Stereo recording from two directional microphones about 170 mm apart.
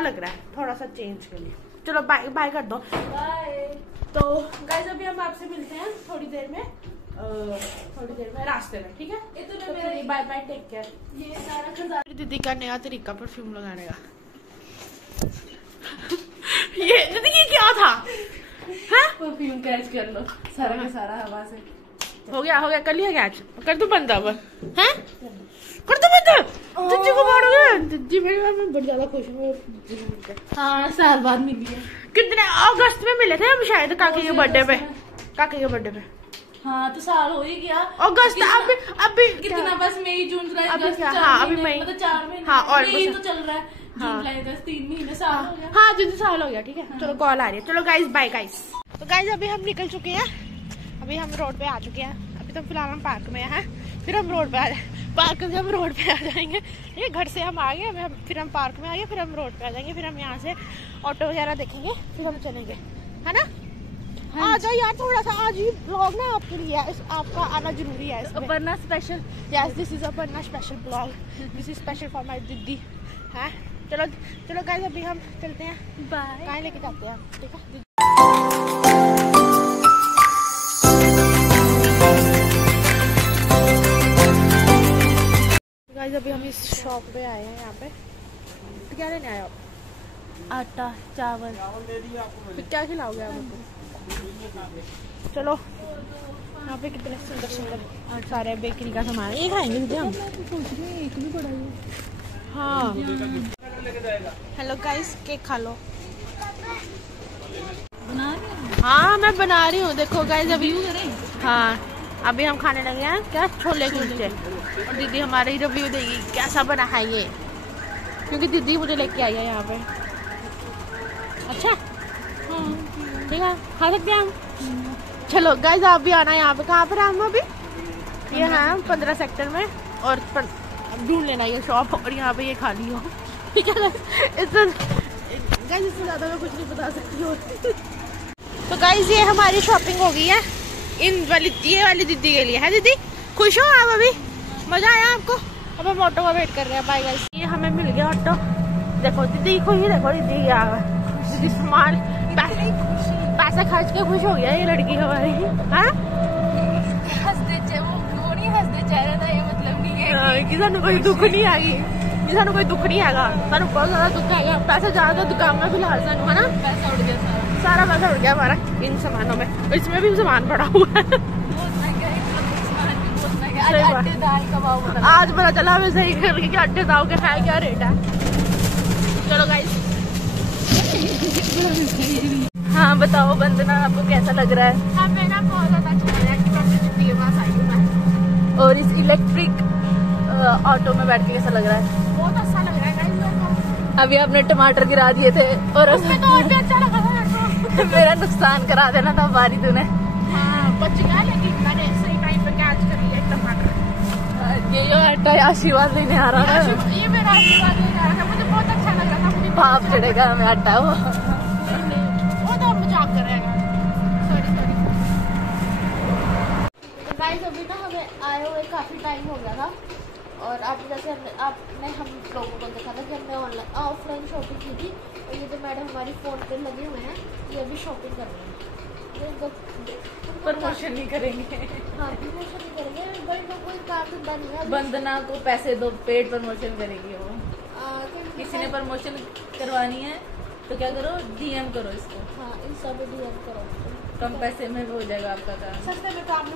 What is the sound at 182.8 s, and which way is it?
Speech, 10° right (ahead or behind).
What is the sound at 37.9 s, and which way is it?
A woman's voice, 20° right (ahead or behind).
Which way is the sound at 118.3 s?
25° right (ahead or behind).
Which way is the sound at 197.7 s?
15° right (ahead or behind).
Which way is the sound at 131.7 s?
10° right (ahead or behind).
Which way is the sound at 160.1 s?
15° right (ahead or behind).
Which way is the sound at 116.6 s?
20° right (ahead or behind).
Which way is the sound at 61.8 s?
25° right (ahead or behind).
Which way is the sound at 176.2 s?
5° left (ahead or behind).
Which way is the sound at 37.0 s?
35° right (ahead or behind).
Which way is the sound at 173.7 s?
15° right (ahead or behind).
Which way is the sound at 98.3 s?
5° right (ahead or behind).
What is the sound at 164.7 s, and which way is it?
Speech, 20° right (ahead or behind).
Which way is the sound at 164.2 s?
30° right (ahead or behind).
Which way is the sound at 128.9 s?
10° right (ahead or behind).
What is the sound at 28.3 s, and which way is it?
A woman's voice, 80° right.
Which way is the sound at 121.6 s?
30° right (ahead or behind).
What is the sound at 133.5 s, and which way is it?
Speech, 25° right (ahead or behind).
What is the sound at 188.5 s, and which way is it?
Vehicle, 20° right (ahead or behind).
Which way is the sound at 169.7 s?
5° right (ahead or behind).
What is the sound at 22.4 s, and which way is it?
A woman's voice, 20° right (ahead or behind).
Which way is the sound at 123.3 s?
35° right (ahead or behind).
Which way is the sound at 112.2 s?
5° right (ahead or behind).